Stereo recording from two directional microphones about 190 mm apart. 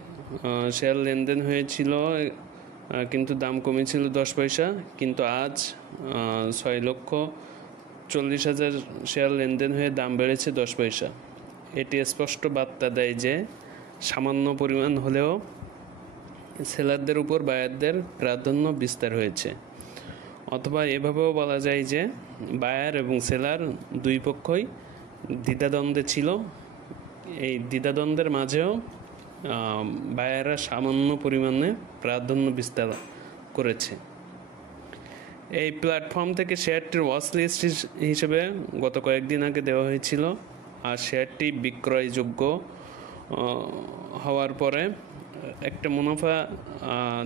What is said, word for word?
Share লেনদেন হয়েছিল, কিন্তু দাম কমেছিল দশ পয়সা। কিন্তু আজ ছয় লক্ষ চল্লিশ হাজার শেয়ার লেনদেন হয়ে দাম বেড়েছে দশ পয়সা। এটি স্পষ্ট বার্তা দেয় যে সামান্য পরিমাণ হলেও সেলারদের উপর বায়ারদের প্রাধান্য বিস্তার হয়েছে। অথবা এভাবেও বলা যায় যে বায়ার এবং সেলার দুই পক্ষই দ্বিধাদ্বন্দ্বে ছিল। এই দ্বিধাদ্বন্দ্বের মাঝেও বায়াররা সামান্য পরিমাণে প্রাধান্য বিস্তার করেছে। এই প্ল্যাটফর্ম থেকে শেয়ারটির ওয়াচ লিস্ট হিসেবে গত কয়েকদিন আগে দেওয়া হয়েছিল, আর শেয়ারটি বিক্রয়যোগ্য হওয়ার পরে একটা মুনাফা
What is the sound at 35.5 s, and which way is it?
A man's voice, 55° right (ahead or behind).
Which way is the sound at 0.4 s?
45° right (ahead or behind).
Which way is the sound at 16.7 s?
50° right (ahead or behind).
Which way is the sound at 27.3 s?
45° right (ahead or behind).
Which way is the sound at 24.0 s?
45° right (ahead or behind).